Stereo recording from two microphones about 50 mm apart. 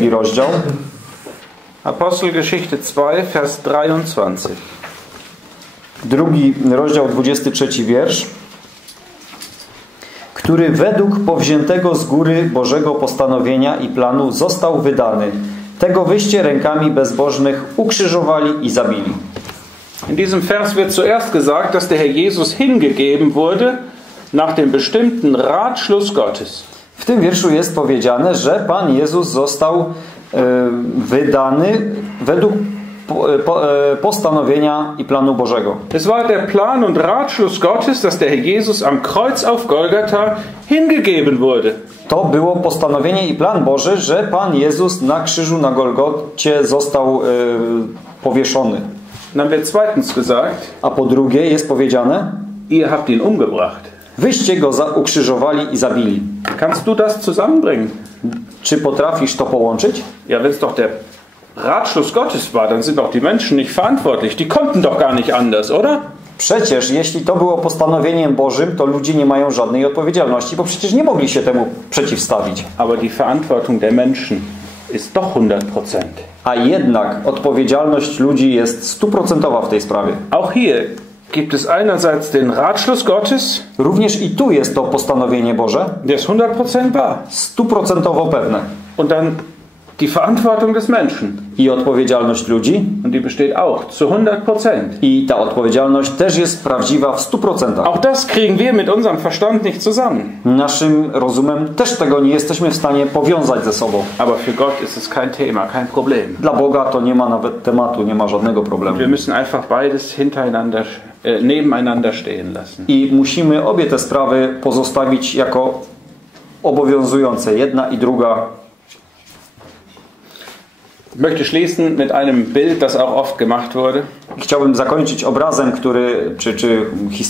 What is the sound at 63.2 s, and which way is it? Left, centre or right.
Speech, centre.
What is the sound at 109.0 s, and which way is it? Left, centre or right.
Speech, right.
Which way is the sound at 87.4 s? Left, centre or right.
Centre.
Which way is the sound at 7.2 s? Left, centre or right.
Left.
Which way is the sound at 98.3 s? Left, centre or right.
Right.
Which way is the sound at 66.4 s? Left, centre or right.
Centre.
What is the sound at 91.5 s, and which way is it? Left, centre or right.
A man's voice, left.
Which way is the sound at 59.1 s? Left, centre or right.
Centre.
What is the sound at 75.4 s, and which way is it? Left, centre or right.
Speech, centre.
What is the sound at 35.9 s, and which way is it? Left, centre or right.
Speech, right.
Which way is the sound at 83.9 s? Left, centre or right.
Centre.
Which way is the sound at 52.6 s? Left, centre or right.
Right.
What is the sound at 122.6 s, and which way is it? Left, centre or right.
Speech, right.